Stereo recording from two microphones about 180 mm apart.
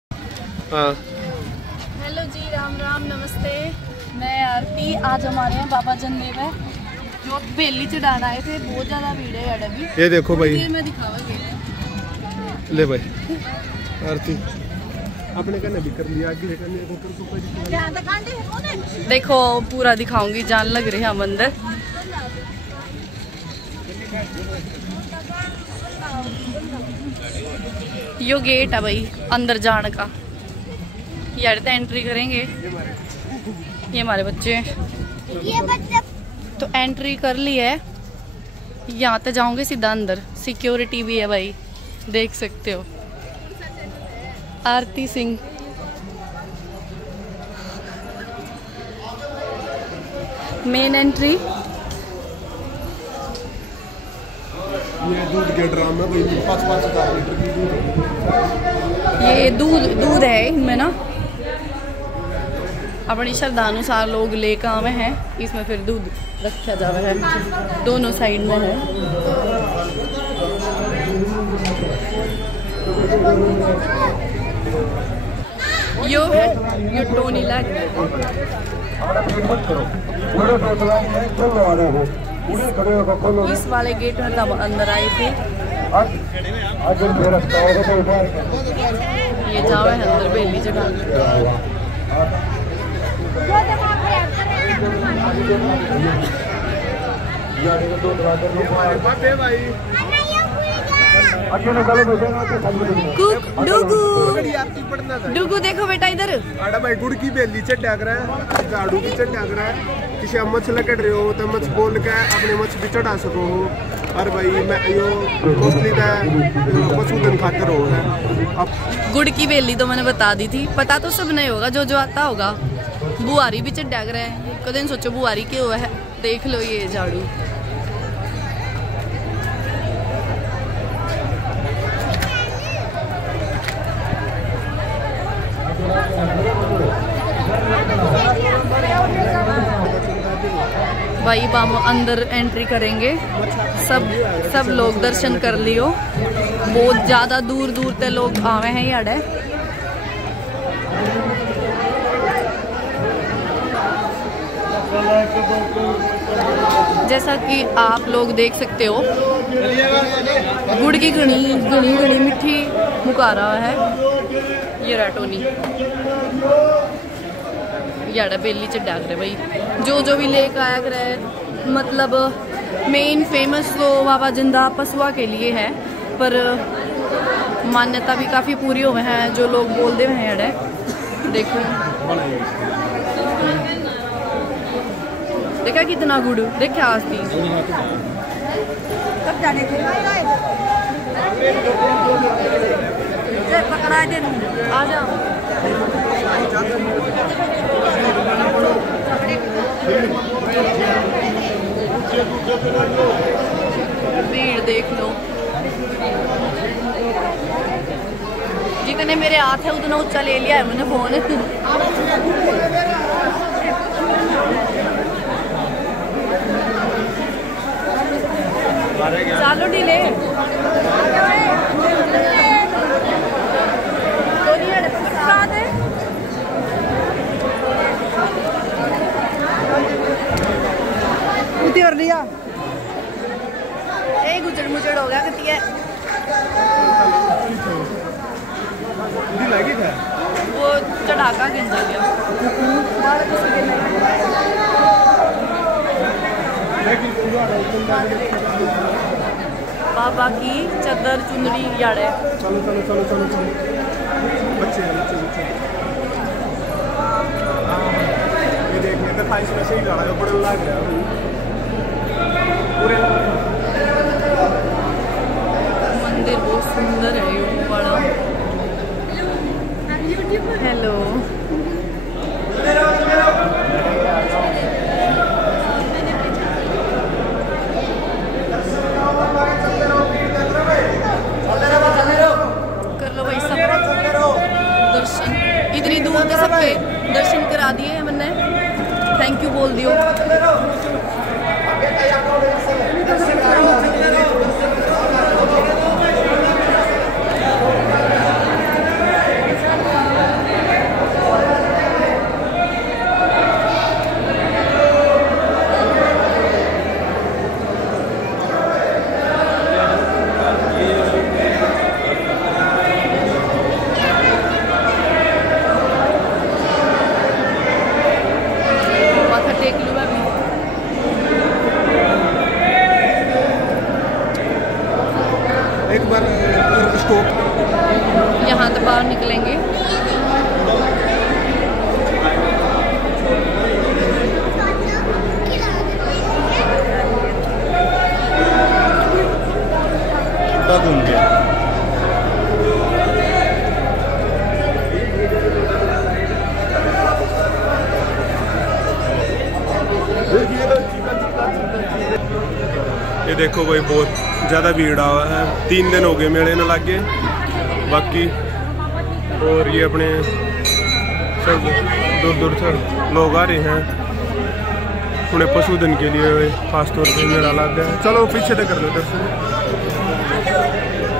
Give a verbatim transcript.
हाँ हेलो जी, राम राम, नमस्ते। मैं आरती। आज हमारे यहाँ बाबा जनदेव है जो बेली चढ़ाना आए थे। बहुत ज्यादा भीड़ है यार अभी। ये देखो भाई, मैं दिखावा ले भाई आरती आपने कहना भी कर लिया। आगे देखो पूरा दिखाऊंगी, जान लग रही है मंदिर। यो गेट है भाई अंदर जाने का। यार तो एंट्री करेंगे, ये हमारे बच्चे तो एंट्री कर ली है। यहाँ तो जाऊंगे सीधा अंदर। सिक्योरिटी भी है भाई, देख सकते हो। आरती सिंह मेन एंट्री। ये दूध के ड्राम है भाई, पाँच पाँच हजार लीटर की दूध। ये दूध दूध है इनमें ना। अपनी श्रद्धानुसार लोग लेकर आवे हैं, इसमें फिर दूध रखा जावे है। दोनों साइड में है। यो है यो टोनी लाग। इस वाले गेट में तब अंदर आए थे। ये जावे है अंदर बेली जगह। डुगू देखो बेटा इधर। आड़ा भाई गुड़ की बेली चढ़ा कर झाड़ू की चढ़ा कर किसी मछ लकड़ रहे हो तो मछ बोल के अपने मछ भी चढ़ा सको हो। और भाई मैं यो मोस्टली पशुधन खातर हो है। अब गुड़ की बेली तो मैंने बता दी थी, पता तो सब नहीं होगा जो जो आता होगा। बुआरी भी चढ़ा कर है। कदम सोचो बुआरी क्यों है। देख लो ये झाड़ू। भाई हम अंदर एंट्री करेंगे। सब सब लोग दर्शन कर लियो। बहुत ज्यादा दूर दूर से लोग आवे हैं यार। जैसा कि आप लोग देख सकते हो, गुड़ की घनी घनी घनी मिट्टी मुका रहा है ये राटोनी। यार बेली चढ़ा करे भाई। जो जो भी लेकर आया करे, मतलब मेन फेमस तो बाबा जिंदा पसुआ के लिए है, पर मान्यता भी काफ़ी पूरी हुए हैं जो लोग बोल दे हैं यार। देखो देखा कितना गुड़ देखा आज थी। Cấp जाने के जे पकड़ा दे आ जाओ भीड़ देख लो जितने मेरे हाथ है उतना ऊंचा ले लिया है मैंने फोन चलो ढीले उतर लिया एक गुजर मुजड़ हो गया कितनी है वो चढ़ाका गिन गया बाबा की चादर चुनरी याड़े चलो चलो चलो चलो चलो बच्चे बच्चे बच्चे ये देखिए तो फाइव में से ही गाना बड़ा लग रहा है पूरे मंदिर बहुत सुंदर है ये बड़ा हेलो कर लो भाई सब दर्शन इतनी दूर से सबके दर्शन करा दिए मैंने थैंक यू बोल दियो यहाँ तो बाहर निकलेंगे घूम के ये देखो भाई बहुत ज़्यादा भीड़ आ है तीन दिन हो गए मेले न लागे बाकी और ये अपने सब दूर दूर से लोग आ रहे हैं उन्हें पशुधन के लिए खास तौर पर मेला लग गया है। चलो पीछे तक कर लो दर्शन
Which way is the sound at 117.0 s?
5° right (ahead or behind).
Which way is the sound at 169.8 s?
Centre (ahead or behind).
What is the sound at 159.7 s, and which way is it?
A man's voice, 65° left (ahead or behind).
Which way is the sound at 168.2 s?
5° left (ahead or behind).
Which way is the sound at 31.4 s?
5° left (ahead or behind).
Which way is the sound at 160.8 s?
5° left (ahead or behind).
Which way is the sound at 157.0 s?
10° left (ahead or behind).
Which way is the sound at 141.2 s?
5° left (ahead or behind).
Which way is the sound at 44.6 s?
Centre (ahead or behind).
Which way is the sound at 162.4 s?
5° left (ahead or behind).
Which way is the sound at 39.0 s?
10° left (ahead or behind).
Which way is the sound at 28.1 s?
10° left (ahead or behind).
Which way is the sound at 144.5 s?
5° left (ahead or behind).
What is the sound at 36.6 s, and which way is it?
Speech, 5° left (ahead or behind).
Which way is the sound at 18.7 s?
10° left (ahead or behind).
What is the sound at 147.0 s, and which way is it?
Music, 5° left (ahead or behind).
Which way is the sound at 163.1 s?
5° right (ahead or behind).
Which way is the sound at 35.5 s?
45° left (ahead or behind).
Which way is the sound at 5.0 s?
15° left (ahead or behind).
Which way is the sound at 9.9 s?
Centre (ahead or behind).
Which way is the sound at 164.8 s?
10° left (ahead or behind).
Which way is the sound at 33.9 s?
10° left (ahead or behind).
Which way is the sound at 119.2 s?
5° left (ahead or behind).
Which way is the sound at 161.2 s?
25° left (ahead or behind).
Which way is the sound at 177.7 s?
5° left (ahead or behind).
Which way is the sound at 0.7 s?
5° left (ahead or behind).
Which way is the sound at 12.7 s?
Centre (ahead or behind).